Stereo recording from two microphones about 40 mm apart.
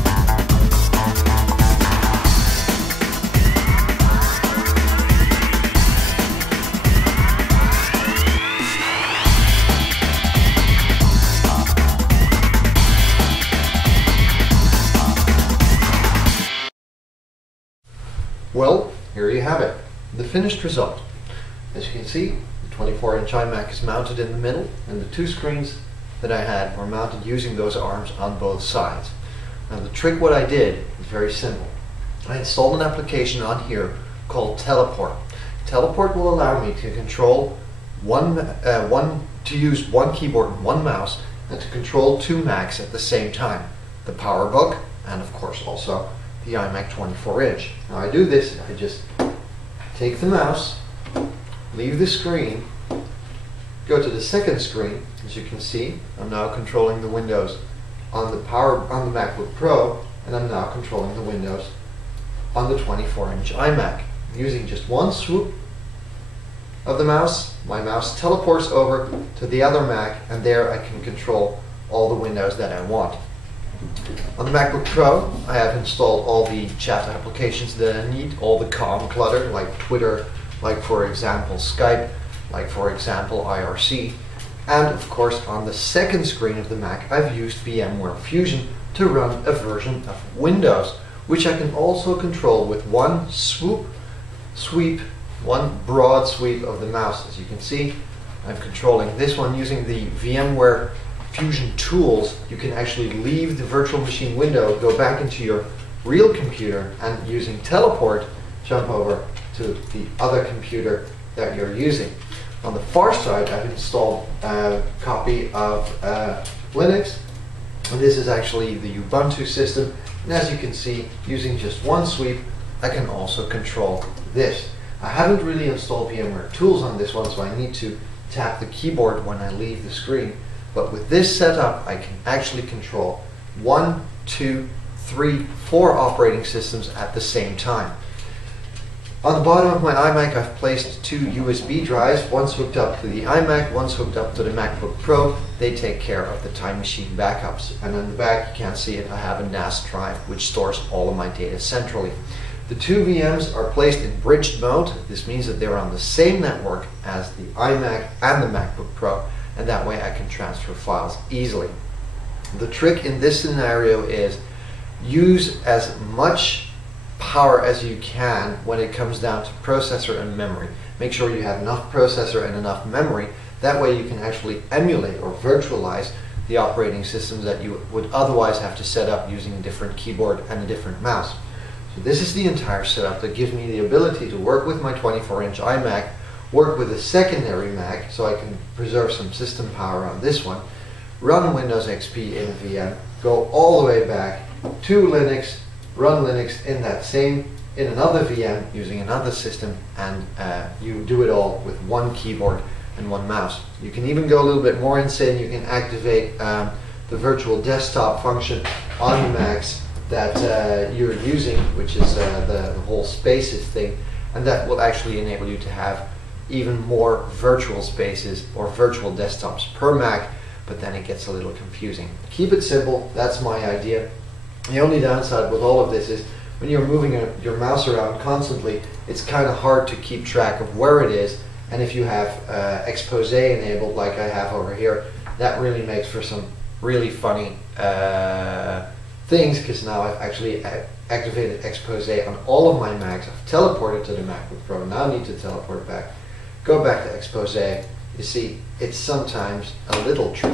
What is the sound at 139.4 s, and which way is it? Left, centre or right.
A man's voice, centre.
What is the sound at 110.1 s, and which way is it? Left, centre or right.
Speech, centre.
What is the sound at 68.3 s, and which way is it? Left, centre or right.
Speech, centre.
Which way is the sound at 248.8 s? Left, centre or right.
Centre.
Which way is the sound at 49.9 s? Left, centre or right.
Centre.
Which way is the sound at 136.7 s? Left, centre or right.
Centre.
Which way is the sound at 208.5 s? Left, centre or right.
Centre.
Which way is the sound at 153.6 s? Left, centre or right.
Centre.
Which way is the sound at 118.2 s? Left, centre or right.
Centre.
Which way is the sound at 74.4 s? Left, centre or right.
Centre.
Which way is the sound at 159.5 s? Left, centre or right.
Centre.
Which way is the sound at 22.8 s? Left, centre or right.
Centre.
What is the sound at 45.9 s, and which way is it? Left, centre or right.
Speech, centre.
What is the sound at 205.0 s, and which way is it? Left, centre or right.
Speech, centre.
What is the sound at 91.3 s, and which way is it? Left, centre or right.
Speech, centre.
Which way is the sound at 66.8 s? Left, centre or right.
Centre.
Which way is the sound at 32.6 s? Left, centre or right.
Left.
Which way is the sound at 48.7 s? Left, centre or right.
Centre.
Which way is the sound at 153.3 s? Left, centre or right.
Centre.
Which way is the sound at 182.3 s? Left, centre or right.
Centre.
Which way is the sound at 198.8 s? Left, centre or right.
Centre.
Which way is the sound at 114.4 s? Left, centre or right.
Centre.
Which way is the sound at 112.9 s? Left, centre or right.
Centre.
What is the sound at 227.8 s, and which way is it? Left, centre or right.
A man's voice, centre.